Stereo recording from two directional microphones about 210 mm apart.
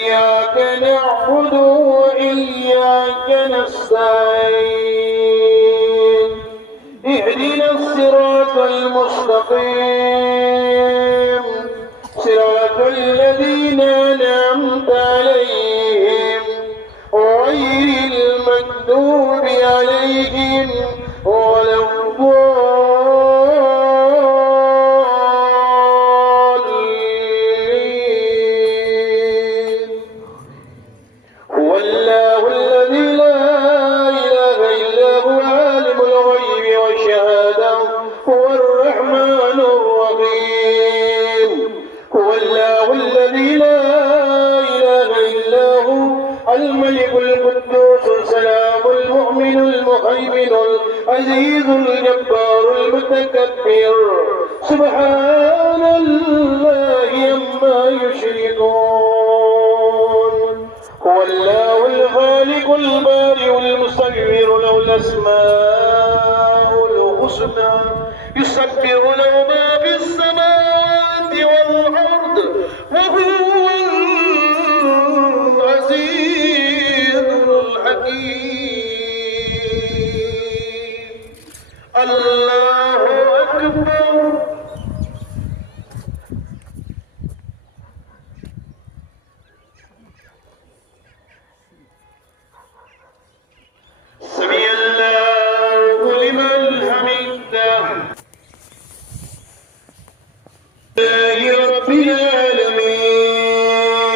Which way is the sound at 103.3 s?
30° right (ahead or behind).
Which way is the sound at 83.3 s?
60° right (ahead or behind).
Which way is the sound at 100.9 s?
45° right (ahead or behind).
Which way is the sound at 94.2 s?
30° right (ahead or behind).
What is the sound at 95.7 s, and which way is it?
Music, 55° right (ahead or behind).